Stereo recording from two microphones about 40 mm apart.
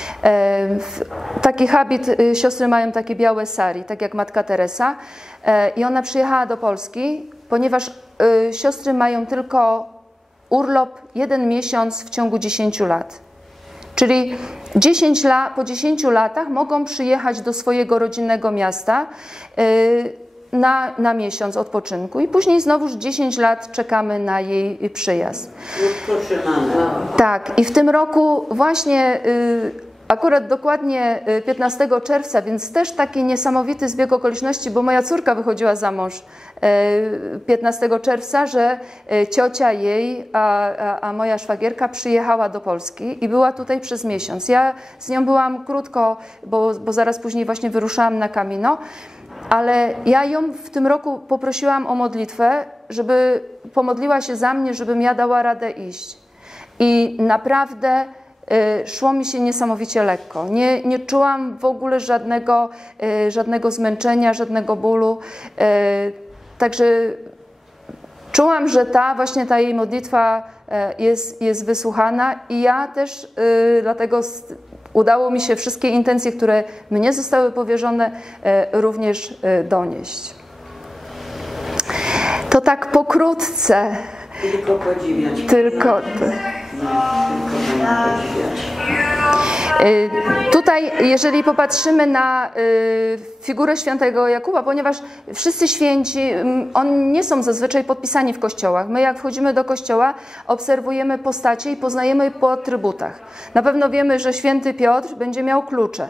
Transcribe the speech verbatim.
Taki habit siostry mają takie białe sari, tak jak Matka Teresa. I ona przyjechała do Polski, ponieważ siostry mają tylko urlop jeden miesiąc w ciągu dziesięciu lat. Czyli dziesięć lat, po dziesięciu latach mogą przyjechać do swojego rodzinnego miasta na, na miesiąc odpoczynku i później znowuż dziesięć lat czekamy na jej przyjazd. Tak, i w tym roku właśnie akurat dokładnie piętnastego czerwca, więc też taki niesamowity zbieg okoliczności, bo moja córka wychodziła za mąż piętnastego czerwca, że ciocia jej, a, a, a moja szwagierka przyjechała do Polski i była tutaj przez miesiąc. Ja z nią byłam krótko, bo, bo zaraz później właśnie wyruszałam na Camino, ale ja ją w tym roku poprosiłam o modlitwę, żeby pomodliła się za mnie, żebym ja dała radę iść. I naprawdę szło mi się niesamowicie lekko. Nie, nie czułam w ogóle żadnego, żadnego zmęczenia, żadnego bólu. Także czułam, że ta właśnie ta jej modlitwa jest, jest wysłuchana i ja też dlatego udało mi się wszystkie intencje, które mnie zostały powierzone, również donieść. To tak pokrótce. Tylko podziwiać. Tylko. Tutaj, jeżeli popatrzymy na figurę świętego Jakuba, ponieważ wszyscy święci, oni nie są zazwyczaj podpisani w kościołach. My jak wchodzimy do kościoła, obserwujemy postacie i poznajemy je po atrybutach. Na pewno wiemy, że święty Piotr będzie miał klucze.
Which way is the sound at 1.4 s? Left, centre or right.
Centre.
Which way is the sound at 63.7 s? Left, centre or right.
Centre.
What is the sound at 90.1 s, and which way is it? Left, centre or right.
Speech, centre.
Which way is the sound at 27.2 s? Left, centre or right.
Centre.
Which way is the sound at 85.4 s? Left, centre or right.
Centre.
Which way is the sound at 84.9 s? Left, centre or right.
Centre.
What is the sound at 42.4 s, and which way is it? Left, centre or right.
A woman's voice, centre.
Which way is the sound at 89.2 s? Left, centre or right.
Centre.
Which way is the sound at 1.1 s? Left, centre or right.
Centre.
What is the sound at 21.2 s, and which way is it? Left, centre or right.
A woman's voice, centre.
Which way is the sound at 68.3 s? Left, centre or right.
Centre.